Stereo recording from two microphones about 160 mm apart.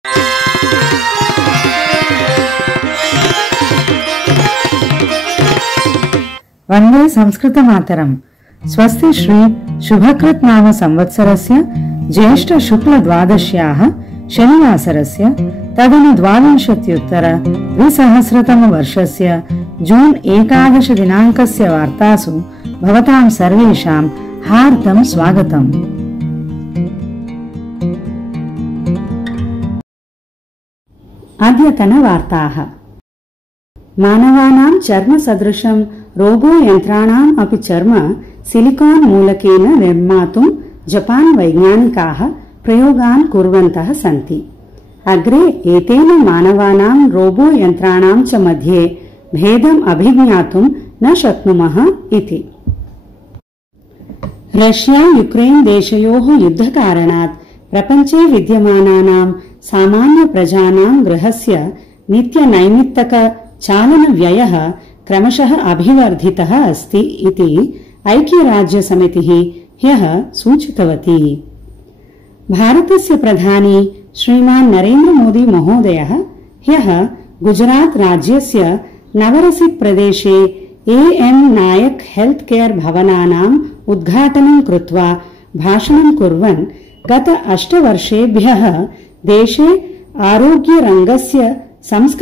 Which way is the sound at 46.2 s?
15° left (ahead or behind).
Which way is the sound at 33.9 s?
15° left (ahead or behind).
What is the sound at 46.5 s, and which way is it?
Speech, 15° left (ahead or behind).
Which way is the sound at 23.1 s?
Centre (ahead or behind).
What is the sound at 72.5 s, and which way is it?
A woman's voice, 40° left (ahead or behind).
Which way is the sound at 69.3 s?
40° left (ahead or behind).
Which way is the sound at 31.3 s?
15° left (ahead or behind).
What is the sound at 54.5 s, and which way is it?
Speech, 30° left (ahead or behind).